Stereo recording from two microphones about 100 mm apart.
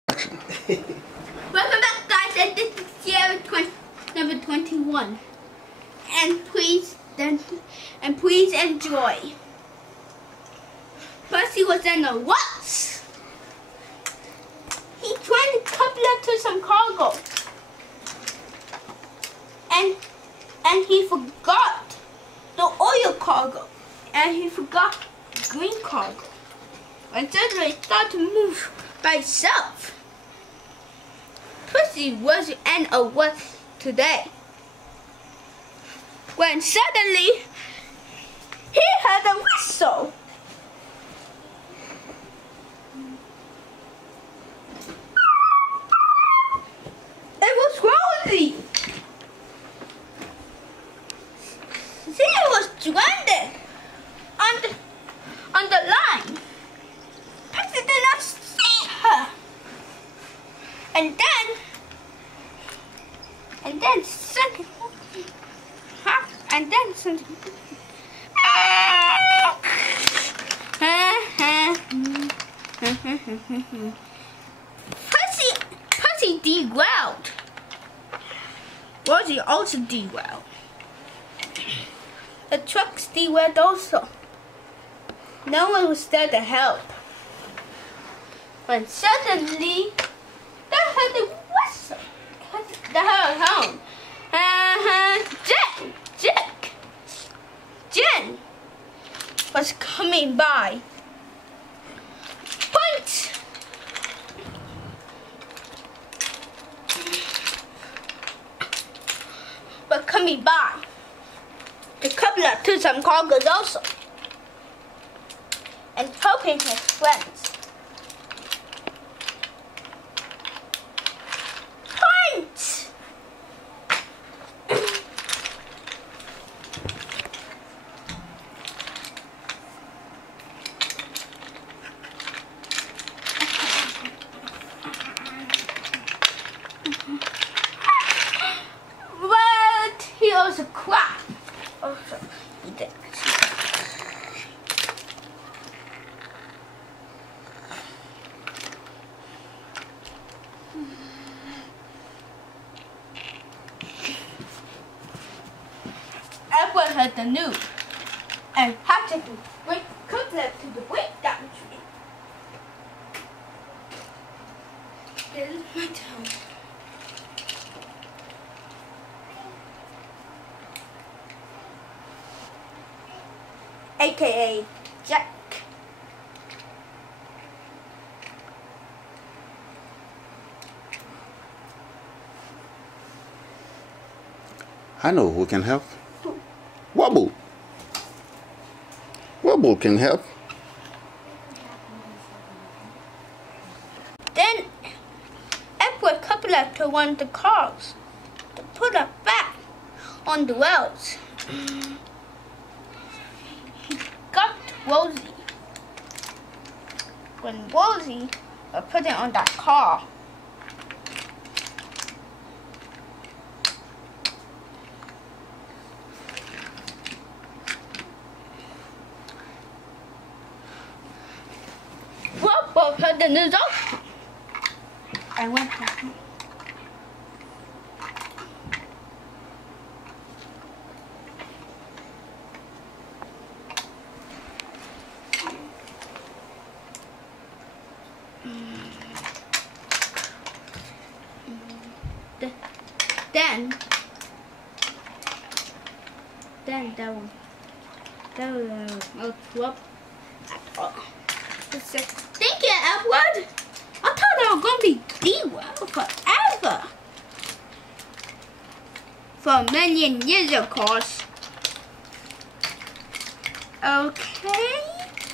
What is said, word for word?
Action. Welcome back, guys, and this is Sierra number twenty-one. And please, then, and please enjoy. First, he was in the what? He trying to couple up to some cargo, and and he forgot the oil cargo, and he forgot green cargo, and suddenly it started to move by itself. Pussy was the end of what today, when suddenly he heard a whistle. It was Rosie. She was stranded on the on the line. Pussy did not see her. And then, and then something, and then something. Pussy, Pussy derailed. Rosie also derailed. The trucks derailed also. No one was there to help. When suddenly, they heard the whistle. They heard a horn. Uh-huh. Jen, Jack, Jen was coming by. Point. But coming by. The coupler took some cargoes also, and helping his friends. But he also cried. Also, he did. Everyone heard the news and had to bring Couplet to the breakdown tree. This is my turn. A K A Jack. I know who can help. Who? Wobble. Wobble can help. Then Edward coupled up to one of the cars to put her back on the rails. Rosie. When Rosie was putting on that car, Bob heard the news also and went home. Then, then that one, that was no trouble at all. Thank you, Edward. I thought I was gonna be derailed forever. For a million years, of course. Okay.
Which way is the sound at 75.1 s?
20° left (ahead or behind).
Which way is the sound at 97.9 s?
Centre (ahead or behind).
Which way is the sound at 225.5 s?
5° left (ahead or behind).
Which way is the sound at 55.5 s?
5° right (ahead or behind).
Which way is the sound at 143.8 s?
5° left (ahead or behind).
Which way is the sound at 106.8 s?
5° right (ahead or behind).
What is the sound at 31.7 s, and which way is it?
A woman's voice, centre (ahead or behind).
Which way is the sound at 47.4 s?
55° right (ahead or behind).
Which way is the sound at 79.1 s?
20° left (ahead or behind).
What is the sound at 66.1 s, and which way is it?
Dog, 5° left (ahead or behind).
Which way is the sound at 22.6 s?
Centre (ahead or behind).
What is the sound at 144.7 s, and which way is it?
Typing, 10° right (ahead or behind).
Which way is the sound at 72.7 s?
20° left (ahead or behind).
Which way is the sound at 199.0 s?
Centre (ahead or behind).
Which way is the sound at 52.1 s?
Centre (ahead or behind).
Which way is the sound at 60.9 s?
Centre (ahead or behind).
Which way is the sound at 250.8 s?
5° left (ahead or behind).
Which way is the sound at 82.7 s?
20° left (ahead or behind).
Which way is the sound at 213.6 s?
Centre (ahead or behind).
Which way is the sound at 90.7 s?
10° right (ahead or behind).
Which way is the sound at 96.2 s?
10° left (ahead or behind).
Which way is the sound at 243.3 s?
Centre (ahead or behind).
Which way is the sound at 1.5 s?
Centre (ahead or behind).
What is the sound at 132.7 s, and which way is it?
Coin, centre (ahead or behind).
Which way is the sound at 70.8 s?
15° left (ahead or behind).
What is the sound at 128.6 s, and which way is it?
Typing, centre (ahead or behind).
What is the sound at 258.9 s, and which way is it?
Speech, centre (ahead or behind).